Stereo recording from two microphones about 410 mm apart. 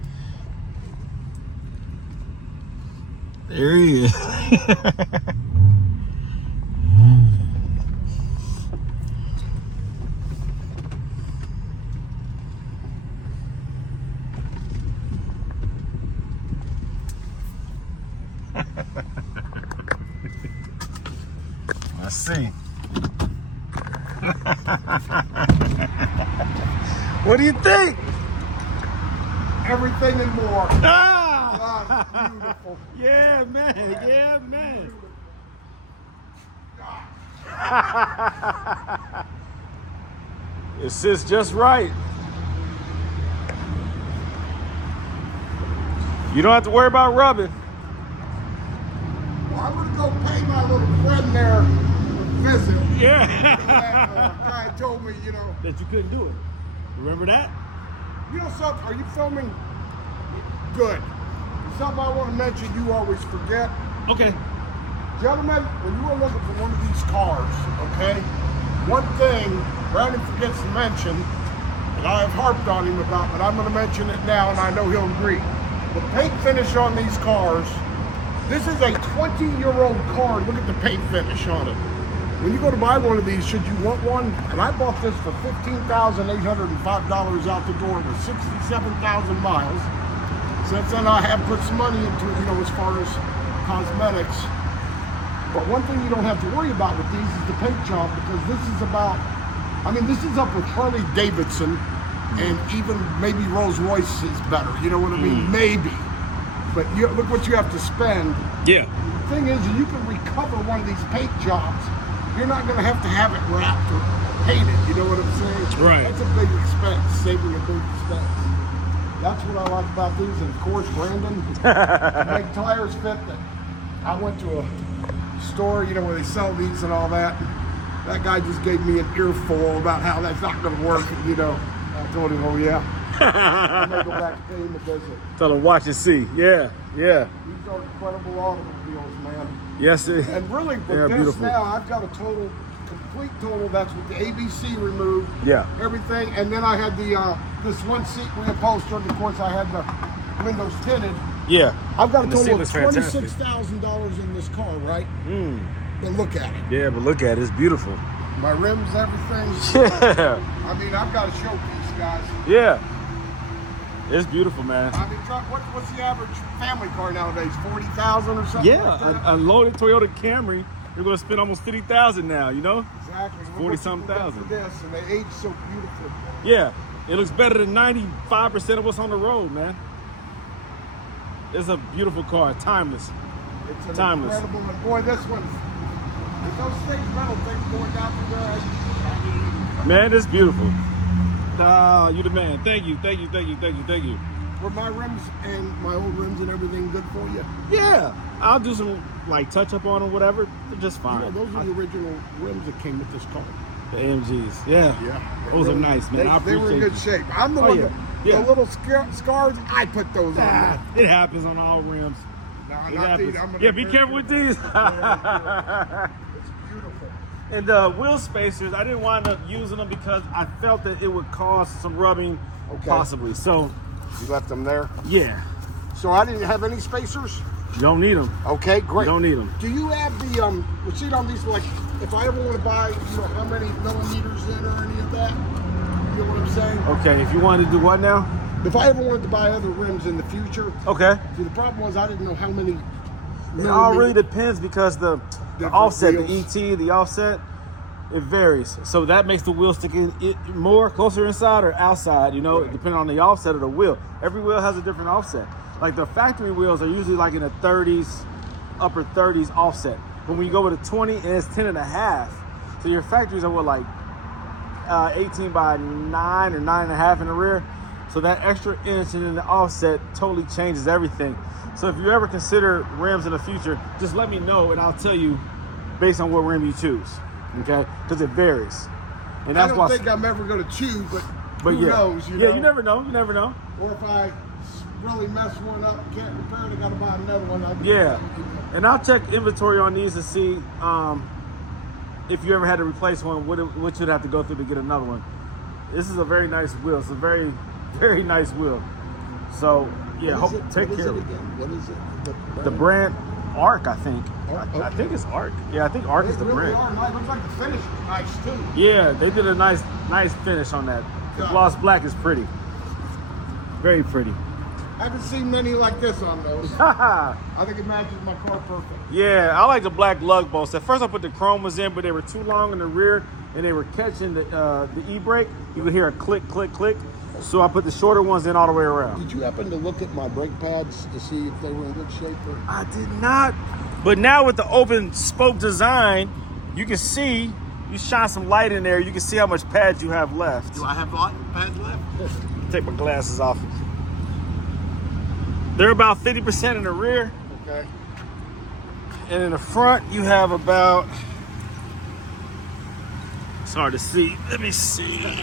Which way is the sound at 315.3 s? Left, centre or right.
Left.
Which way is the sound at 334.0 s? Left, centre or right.
Centre.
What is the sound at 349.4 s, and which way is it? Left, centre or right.
Speech, centre.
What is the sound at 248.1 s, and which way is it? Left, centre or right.
Speech, centre.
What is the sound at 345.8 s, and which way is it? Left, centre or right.
Speech, centre.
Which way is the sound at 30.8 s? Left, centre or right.
Centre.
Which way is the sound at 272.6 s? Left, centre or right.
Right.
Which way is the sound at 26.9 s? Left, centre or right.
Centre.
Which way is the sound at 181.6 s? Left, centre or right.
Centre.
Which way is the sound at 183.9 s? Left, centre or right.
Centre.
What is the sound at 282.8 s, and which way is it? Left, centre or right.
Speech, centre.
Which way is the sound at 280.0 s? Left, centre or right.
Left.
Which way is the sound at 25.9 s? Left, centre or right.
Centre.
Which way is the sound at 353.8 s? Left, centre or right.
Centre.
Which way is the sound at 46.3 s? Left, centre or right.
Centre.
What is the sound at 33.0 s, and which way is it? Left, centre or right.
Speech, centre.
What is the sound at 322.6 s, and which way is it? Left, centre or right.
A man's voice, centre.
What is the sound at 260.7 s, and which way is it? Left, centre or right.
Speech, centre.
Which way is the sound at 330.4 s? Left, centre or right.
Centre.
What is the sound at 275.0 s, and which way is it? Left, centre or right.
Speech, centre.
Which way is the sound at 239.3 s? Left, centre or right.
Centre.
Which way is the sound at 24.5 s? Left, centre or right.
Centre.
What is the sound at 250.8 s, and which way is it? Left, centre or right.
Speech, centre.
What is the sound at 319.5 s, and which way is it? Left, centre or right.
A man's voice, centre.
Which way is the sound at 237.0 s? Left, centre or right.
Centre.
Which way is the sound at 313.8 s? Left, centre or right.
Right.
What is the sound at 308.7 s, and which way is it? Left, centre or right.
Speech, centre.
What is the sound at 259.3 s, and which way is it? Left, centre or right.
Speech, centre.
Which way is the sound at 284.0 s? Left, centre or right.
Centre.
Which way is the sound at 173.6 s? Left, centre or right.
Centre.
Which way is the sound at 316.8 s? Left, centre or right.
Centre.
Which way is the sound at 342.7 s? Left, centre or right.
Centre.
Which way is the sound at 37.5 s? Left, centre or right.
Centre.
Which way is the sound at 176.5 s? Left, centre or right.
Centre.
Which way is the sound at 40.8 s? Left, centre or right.
Centre.